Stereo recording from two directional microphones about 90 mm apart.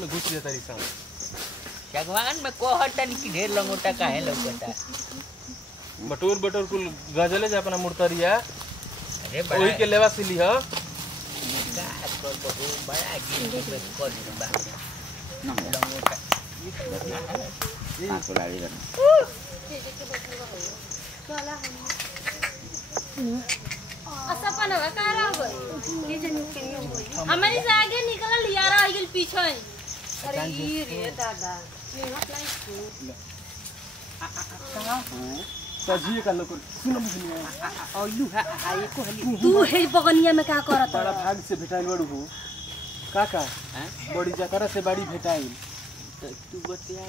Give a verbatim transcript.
घुस दे तारी साथ भगवान में कोहटन की ढेर लंगोटा का है लौकता बटोर बटोर कुल गजले जे अपना मुर्तरिया अरे ओही के लेवा सिली ह का कर बहु बड़ा गिन पे कर बा ना लंगोटा ये को लाड़ी कर चला हम असपन का करा हो के जन हमारी से आगे निकल लिया रहा है पीछे अरे ये रे दादा कहां हो सजी का लोग सुन मुझे और यू है आए को हली तू है बगनिया में का करत बड़ा भाग से भेटाइल बड़ू हो काका हैं बड़ी जकरा से बड़ी भेटाइल तू बतिया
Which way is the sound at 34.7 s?
Centre (ahead or behind).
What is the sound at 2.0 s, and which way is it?
Speech, centre (ahead or behind).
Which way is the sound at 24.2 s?
10° left (ahead or behind).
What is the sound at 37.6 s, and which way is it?
Speech, 5° right (ahead or behind).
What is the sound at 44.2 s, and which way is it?
Speech, 20° left (ahead or behind).